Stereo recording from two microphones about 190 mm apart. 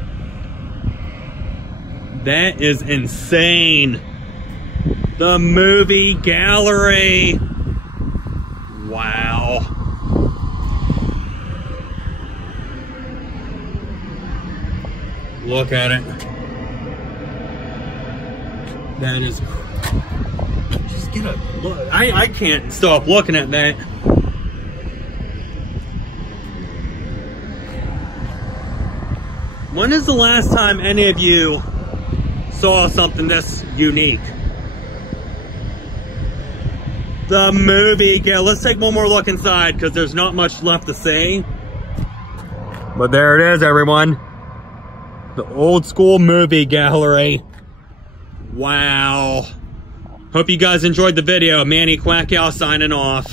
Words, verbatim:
That is insane. The movie gallery. Wow. Look at it. That is, just get a look. I, I can't stop looking at that. When is the last time any of you saw something this unique? The movie, yeah, let's take one more look inside because there's not much left to say. But there it is, everyone. The old school movie gallery. Wow. Hope you guys enjoyed the video. Manny Quackow signing off.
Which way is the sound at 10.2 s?
25° right (ahead or behind).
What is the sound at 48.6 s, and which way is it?
A man's voice, 10° left (ahead or behind).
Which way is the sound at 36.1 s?
45° left (ahead or behind).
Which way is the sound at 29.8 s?
10° left (ahead or behind).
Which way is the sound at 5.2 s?
15° left (ahead or behind).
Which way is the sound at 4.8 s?
35° left (ahead or behind).